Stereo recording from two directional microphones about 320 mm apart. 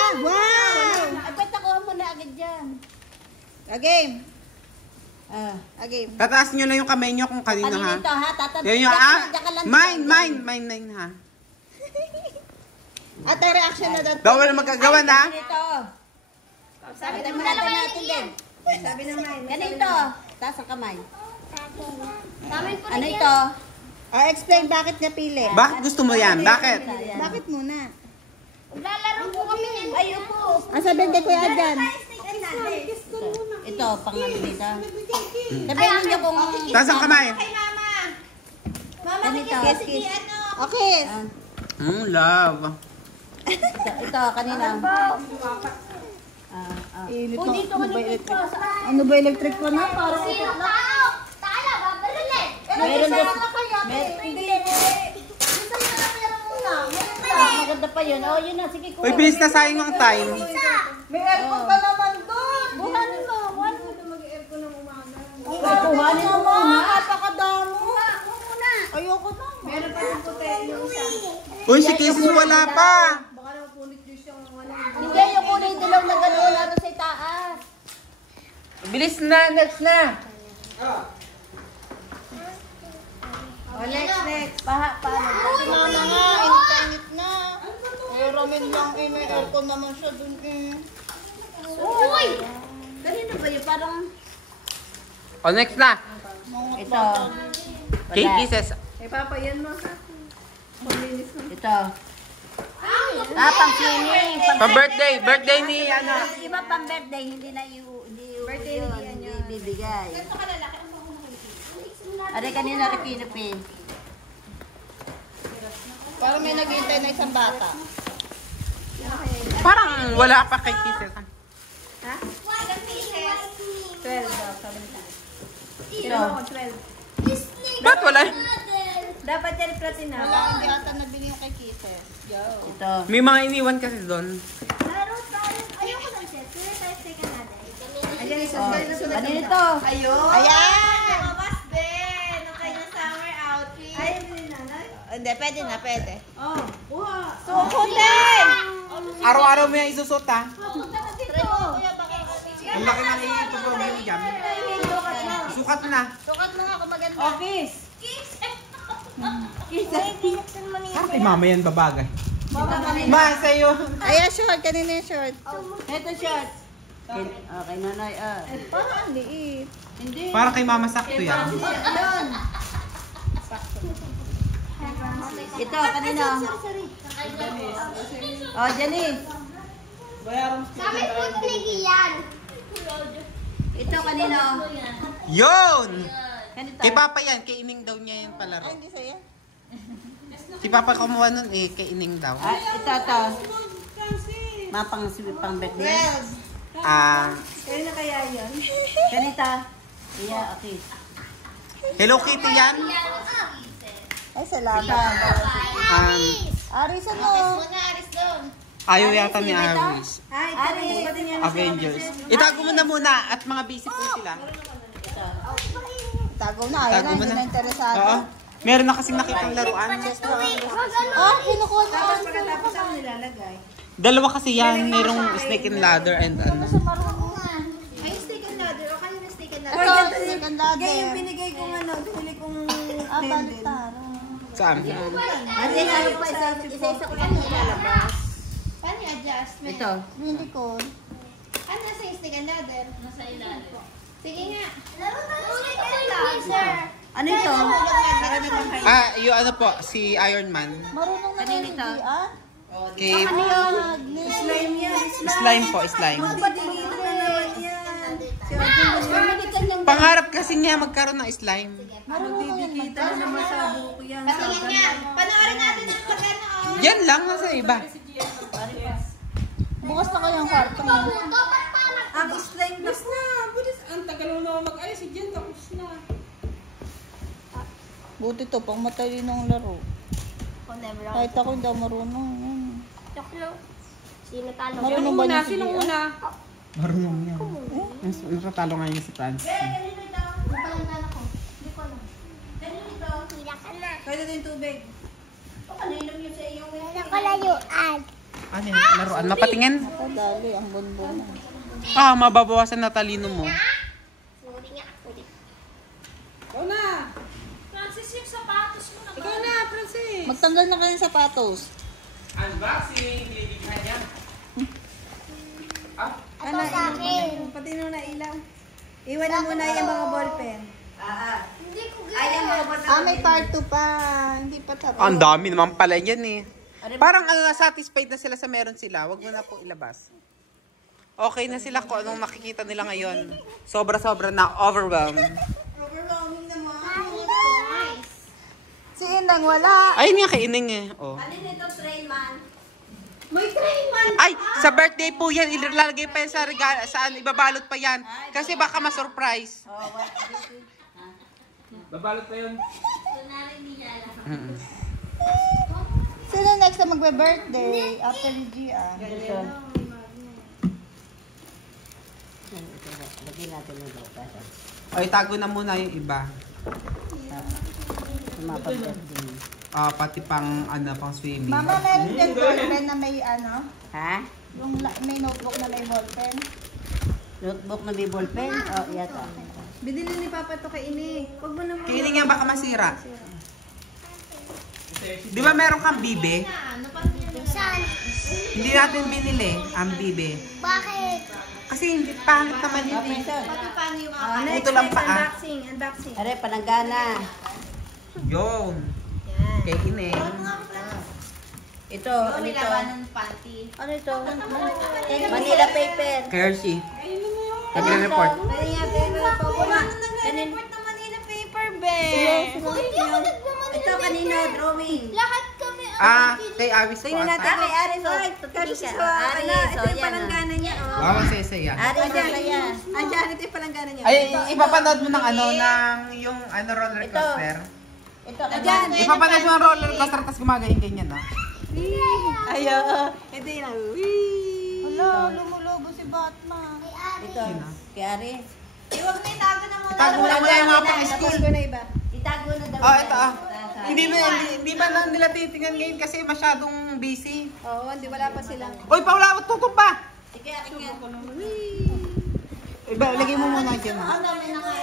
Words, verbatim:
Wow! Abot ako mo na agad dyan. Game. Ah, game. Tataas nyo na yung kamay nyo kung kanino ha. Kanino ha? Tatab. Yan yung ah. Mine, mine, mine, mine ha. At reaction na doon. Bawal magagawa na. Sabi naman natin din. Sabi naman. Ganito. Taas ang kamay. Ano ito? Oh, explain bakit niya pili. Bakit gusto mo yan? Bakit? Bakit muna? Lalaro po kami yan. Ayun po. Ah, sabihin kay Kuya dyan. Ito, pang ano dito. Sabihin niyo kung... Taas ang kamay. Kay Mama. Mama, kiss, kiss. Okay. Mm, love. Ito, kanina. Ah, ah. O, dito ka electric po. Ano ba electric po na? Parang ito na. Tala, babalulin. Meron din. Hindi. Gusto nyo na meron muna. Maganda pa yun. O, yun na. Sige, kuha. Uy, bilis na sayang ang time. May aircon pa naman doon. Buhanin mo. Buhanin mo. Mag-aircon ng umaga. Buhanin mo muna. Napakadamo. Ayoko na. Meron pa yung puti yung isa. Uy, si Kisses wala pa. Baka naman punit yung siyang wala. Hindi, yung kulay dilaw na gano'n. Lalo sa itaas. Bilis na. Next na. Oh, next, next. Paha, paano? Mama nga, init na. Eh, ramen lang eh. May aircon naman siya dun eh. Uy! Ganito ba yun? Parang... Oh, next na. Ito. Kay Kisses. Eh, Papa, yan mo sa akin. Ito. Ah, pang swimming. Pang birthday. Birthday ni ano. Iba pang birthday. Hindi na yung... Birthday ni ano. Hindi bibigay. Ganito ka lalaki. Aray kanina rin kinupin. Parang may naghihintay na isang bata. Parang wala pa kay Kisses. Ha? Wala Kisses. twelve daw. Ito. twelve. Ba't wala? Dapat yan platina. Wala, hindi ata nabili yung kay Kisses. Ito. May mga iniwan kasi doon. Ayoko ng set. Kaya tayo take natin. Ayan, isa. Ano ito? Ayun. Ayan! Mabas din. Ang kanyang summer outfit. Ay, hindi na. Hindi, pwede na, pwede. Oh. Sukutin! Araw-araw mo yung isusot ha. Ang laki na naiito ko mo yung jam. Sukat na. Sukat na nga kung maganda. Oh, kiss. Kiss. Kiss. Ay, mama yan babagay. Ma, sa'yo. Ayan, short. Kanina yung short. Ito short. Okay, nanay. Parang liit. Hindi. Parang kay mama sakto yan. Ito, kanina. Oh, Janice. Kami po tumigiyan. Ito, kanina. Yun! Kay Papa yan. Kay Ining daw niya yung palaro. Ay, hindi sa'yo. Si Papa kumuha nun eh. Kay Ining daw. Ah, ito, ito. Mapang pang birthday. Ah. Kaya na kaya yun? Ganita. Kaya, okay. Hello Kitty yan? Ay, salamat. Um, Aris, ano? Aris mo na, Aris doon. Ayaw yata ni Aris. Aris. Avengers. Itago mo na muna at mga busy po sila. Itago na. Ayaw na, hindi na interesado. Oo. Meron na kasing nakitang laruan. Oh, kinukuha na. Tapos pagkatapos ang nilalagay. Dalawa kasi yan. Merong snake and ladder and ano. Ay, snake and ladder. O kayo na snake and ladder. Ito, snake and ladder. Kaya yung binigay kong ano, huli kong baliktara. Saan? At ano pa, isa-isa ko pa nilalabas. Paano i-adjust? Ito. Hindi ko. Ano nasa yung stick and ladder? Nasa ilalim. Sige nga. Laro na yung stick and ladder. Ano ito? Ah, yung ano po, si Iron Man. Marunong na kayo ito. Okay. Ano yun? Slime yan. Slime po, slime. Pangarap kasi niya magkaroon ng slime. Magdidikita na naman sa buko yan. Patingin niya. Panoorin natin ang pagkanoon. Yan lang, nasa iba. Bukas na kayong kwarto mo. Ang slime na. Ang tagal mo na mag-ayos. Si Jen, tapos na. Buti to, pang matalino ng laro. Kahit ako hindi marunong. Choklo. Sino talo? Marunong ba niya? Sino una? Marunong yan. Natatalo nga yun si Francis. Hindi pa lang nala ko. Hindi ko alam. Ganito, hila ka na. Kaya din tubig. O kanina yun sa iyo. Wala ko layuan. Ano yun? Laruan? Mapatingin? Napadali, ang bonbon. Ah, mababawasan na talino mo. Sorry nga ako din. Ikaw na! Francis, yung sapatos mo na ba? Ikaw na, Francis! Magtanggal na kayo ng sapatos. Unboxing! Nilibigyan niya. Ah? Ano sa akin? Pati nung nailaw. Iwan na muna yung mga ballpen. Ah, hindi ko gano'n. Ah, may part two pa. Hindi pa tapos. Ang dami naman pala yan eh. Parang ano, satisfied na sila sa meron sila. Huwag mo na po ilabas. Okay na sila kung anong makikita nila ngayon. Sobra-sobra na overwhelmed. Overwhelming naman. Nice. Si Inang wala. Ayun nga kay Inang eh. Oh. Ano nito, Trayman? May Trayman. Ay, sa birthday po yan. Ilalagay pa yan sa regalo. Saan? Ibabalot pa yan. Kasi baka ma-surprise. Oh, what? Babalot pa yun. Kunari niya lang. Sino next na magbe-birthday? After ni Gia. Ito. Lagyan natin yung buka. O, itago na muna yung iba. Mapag-birthday. Ah, pati pang ano, pang swimming. Mama, meron din ballpen na may ano? Ha? Yung may notebook na may ballpen. Notebook na may ballpen? Oh, yata. Binili ni Papa to kay Ini. Huwag mo naman. Kay Ini nga baka masira. Di ba meron kang bibe? Saan? Hindi natin binili ang bibe. Bakit? Kasi hindi pangit naman yun eh. Pati paano yung mga uh, next, ito lang pa ah. Unboxing, unboxing. Are, pananggana. Yun. Kay Ini. Ito, ano ito? Ano ito? Manila paper. Kersi. Nagre-report. Nagre-report na Manila paper, be. Ito, kanino, drawing. Lahat kami. Ah, kay Aris po. Tingnan natin kay Aris. Aris, ito yung palanggana niya. Wow, saya-saya. Aris, saya. Andiyan, ito yung palanggana niya. Ay, ipapanood mo ng ano, ng yung ano roller coaster. Ito, andiyan. Ipapanood mo ng roller coaster, tapos gumagayin ganyan, no? Ayaw. Ito yun. Hala, lumulobo si Batman. Ito, kay Aris. Iwag na itago na muna. Itago na muna yung mga pang-school. Itago na daw. Oh, ito ah. Hindi ba hindi ba na nila titingnan ngayon kasi masyadong busy. Oo, hindi wala pa sila. Oy, Paula, tutok pa. Sige, akin yan. Iba, lagay mo muna dyan.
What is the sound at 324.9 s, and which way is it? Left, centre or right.
A woman's voice, centre.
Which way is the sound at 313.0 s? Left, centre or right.
Left.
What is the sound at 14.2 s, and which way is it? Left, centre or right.
A man's voice, centre.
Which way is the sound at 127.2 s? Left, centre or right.
Centre.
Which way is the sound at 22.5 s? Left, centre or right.
Centre.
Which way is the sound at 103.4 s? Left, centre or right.
Centre.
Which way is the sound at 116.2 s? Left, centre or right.
Right.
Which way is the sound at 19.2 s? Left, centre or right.
Centre.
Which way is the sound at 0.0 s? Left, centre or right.
Right.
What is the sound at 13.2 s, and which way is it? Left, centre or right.
Speech, centre.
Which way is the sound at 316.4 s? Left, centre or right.
Centre.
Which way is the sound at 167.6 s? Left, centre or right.
Centre.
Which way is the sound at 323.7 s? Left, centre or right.
Centre.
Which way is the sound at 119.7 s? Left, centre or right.
Centre.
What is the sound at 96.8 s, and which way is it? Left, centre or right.
A man's voice, centre.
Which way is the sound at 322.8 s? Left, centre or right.
Right.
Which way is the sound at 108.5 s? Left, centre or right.
Centre.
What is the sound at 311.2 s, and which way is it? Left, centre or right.
A woman's voice, right.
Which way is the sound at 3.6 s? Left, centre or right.
Right.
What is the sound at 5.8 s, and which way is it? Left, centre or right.
A woman's voice, centre.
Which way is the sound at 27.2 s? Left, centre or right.
Right.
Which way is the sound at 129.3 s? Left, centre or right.
Centre.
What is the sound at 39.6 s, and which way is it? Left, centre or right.
A woman's voice, right.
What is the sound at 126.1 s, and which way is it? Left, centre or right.
Speech, centre.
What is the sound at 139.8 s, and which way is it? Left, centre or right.
Speech, right.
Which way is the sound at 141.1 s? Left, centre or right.
Centre.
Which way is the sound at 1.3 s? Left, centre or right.
Centre.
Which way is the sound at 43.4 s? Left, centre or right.
Right.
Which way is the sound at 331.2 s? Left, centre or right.
Centre.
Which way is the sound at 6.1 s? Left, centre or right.
Centre.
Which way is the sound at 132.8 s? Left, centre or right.
Centre.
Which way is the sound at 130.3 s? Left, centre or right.
Right.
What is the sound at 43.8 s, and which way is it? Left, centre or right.
A child's voice, centre.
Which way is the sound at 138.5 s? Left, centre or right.
Centre.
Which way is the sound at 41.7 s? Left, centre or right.
Centre.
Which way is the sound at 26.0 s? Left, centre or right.
Centre.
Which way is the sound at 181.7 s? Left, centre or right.
Centre.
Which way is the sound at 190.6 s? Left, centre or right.
Centre.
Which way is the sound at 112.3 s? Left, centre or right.
Centre.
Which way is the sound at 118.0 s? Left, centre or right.
Centre.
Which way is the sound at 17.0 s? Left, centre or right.
Centre.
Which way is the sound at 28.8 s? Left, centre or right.
Centre.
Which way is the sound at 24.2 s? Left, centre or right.
Right.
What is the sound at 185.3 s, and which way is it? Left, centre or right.
A woman's voice, centre.